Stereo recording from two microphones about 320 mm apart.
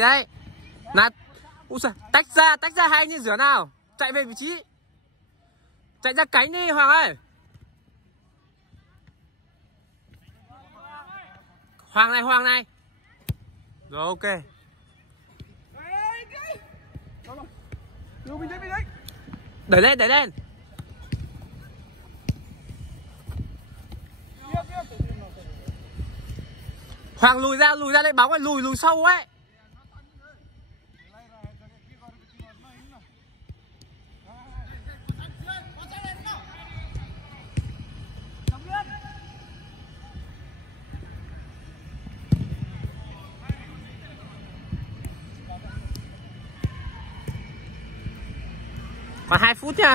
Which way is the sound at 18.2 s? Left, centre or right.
Centre.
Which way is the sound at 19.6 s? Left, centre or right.
Centre.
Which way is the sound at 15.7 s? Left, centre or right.
Left.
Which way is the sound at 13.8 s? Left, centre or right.
Centre.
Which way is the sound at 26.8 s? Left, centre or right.
Centre.